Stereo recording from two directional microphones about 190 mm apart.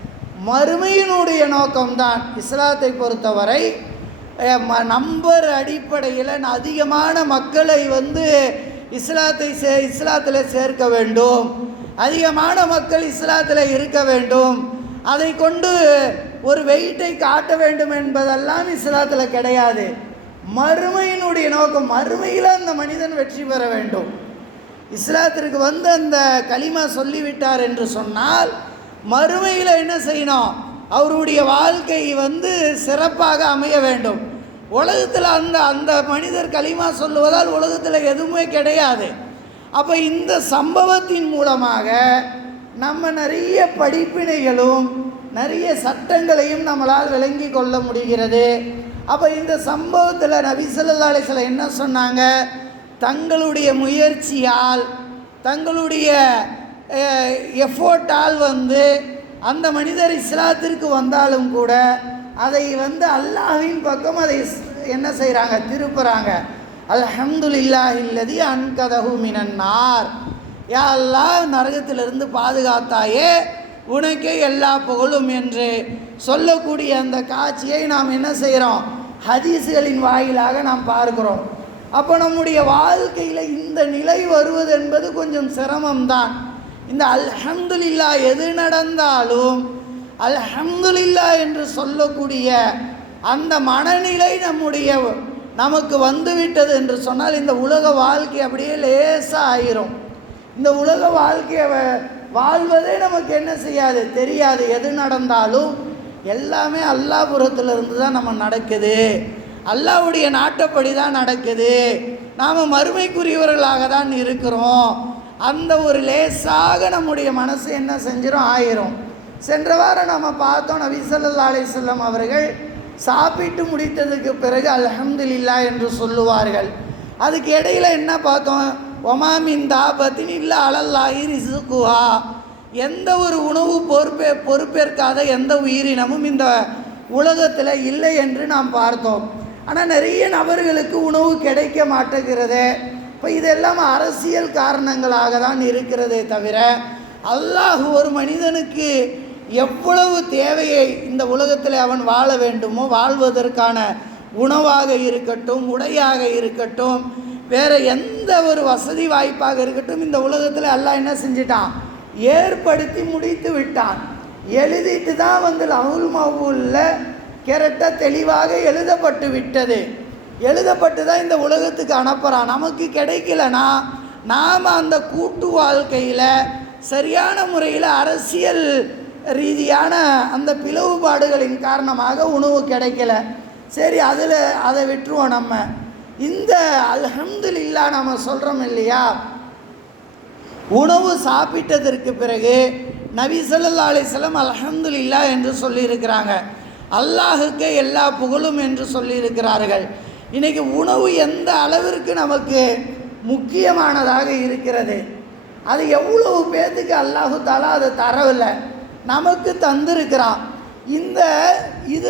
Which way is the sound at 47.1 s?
20° right (ahead or behind).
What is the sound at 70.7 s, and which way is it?
A man's voice, 25° right (ahead or behind).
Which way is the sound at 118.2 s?
25° right (ahead or behind).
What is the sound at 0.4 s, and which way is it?
A man's voice, 25° right (ahead or behind).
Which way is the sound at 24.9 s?
25° right (ahead or behind).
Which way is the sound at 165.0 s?
25° right (ahead or behind).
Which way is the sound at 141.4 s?
25° right (ahead or behind).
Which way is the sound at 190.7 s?
20° right (ahead or behind).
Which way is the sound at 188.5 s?
20° right (ahead or behind).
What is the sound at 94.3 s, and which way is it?
A woman's voice, 25° right (ahead or behind).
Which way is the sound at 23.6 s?
25° right (ahead or behind).